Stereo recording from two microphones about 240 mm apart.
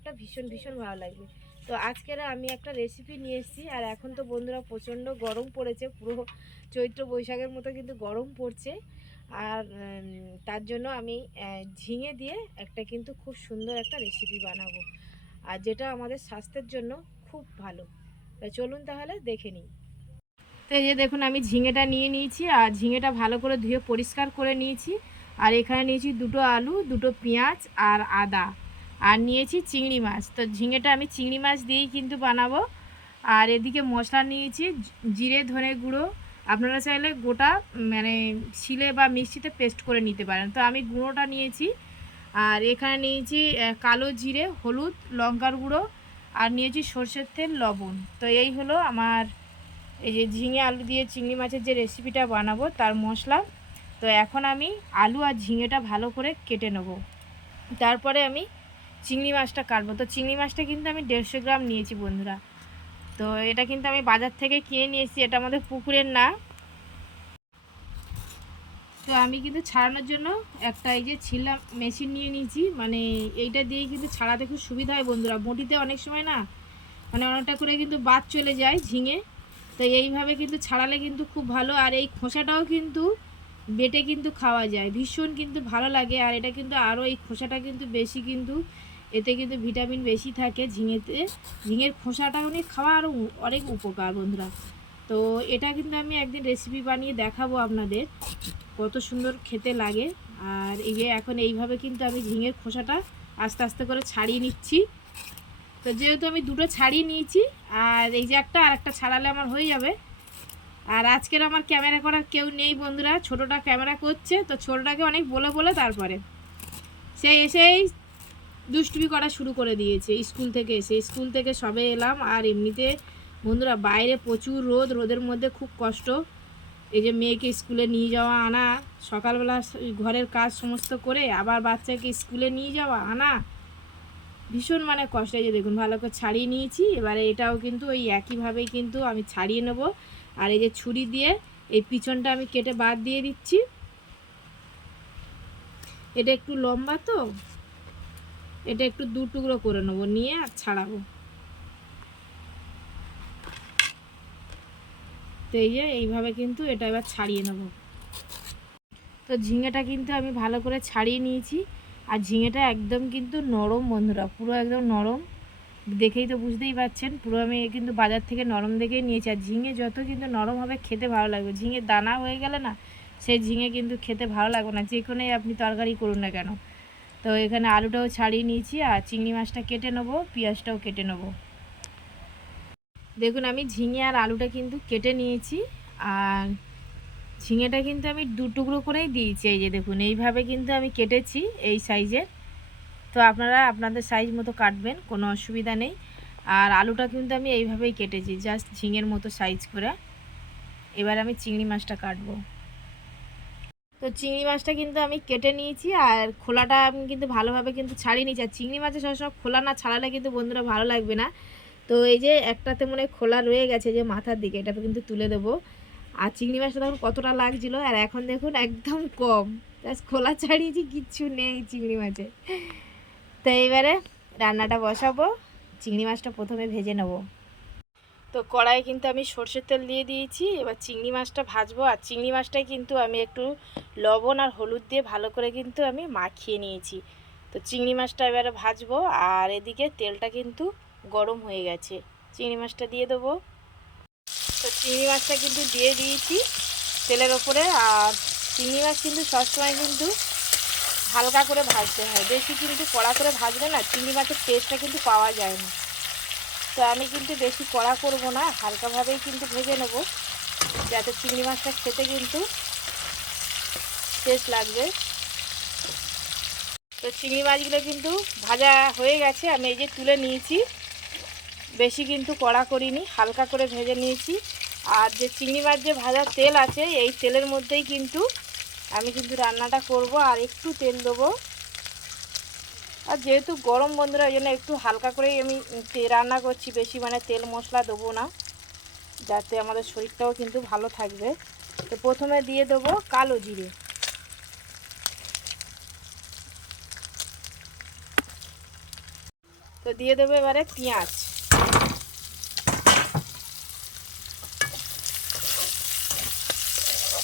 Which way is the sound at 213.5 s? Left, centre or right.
Left.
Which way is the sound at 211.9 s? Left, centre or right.
Left.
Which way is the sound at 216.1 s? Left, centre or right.
Centre.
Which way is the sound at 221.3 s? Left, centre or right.
Centre.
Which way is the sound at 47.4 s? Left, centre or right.
Centre.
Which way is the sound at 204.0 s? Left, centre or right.
Centre.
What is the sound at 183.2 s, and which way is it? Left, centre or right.
Speech, centre.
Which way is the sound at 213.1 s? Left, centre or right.
Centre.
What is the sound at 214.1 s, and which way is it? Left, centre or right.
Speech, centre.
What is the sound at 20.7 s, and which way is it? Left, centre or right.
A woman's voice, centre.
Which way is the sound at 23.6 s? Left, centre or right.
Centre.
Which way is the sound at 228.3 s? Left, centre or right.
Centre.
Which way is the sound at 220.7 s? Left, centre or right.
Right.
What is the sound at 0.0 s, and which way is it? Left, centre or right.
A woman's voice, centre.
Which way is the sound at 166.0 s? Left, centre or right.
Centre.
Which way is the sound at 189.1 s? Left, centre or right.
Centre.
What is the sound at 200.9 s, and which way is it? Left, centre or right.
Speech, centre.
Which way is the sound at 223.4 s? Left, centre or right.
Centre.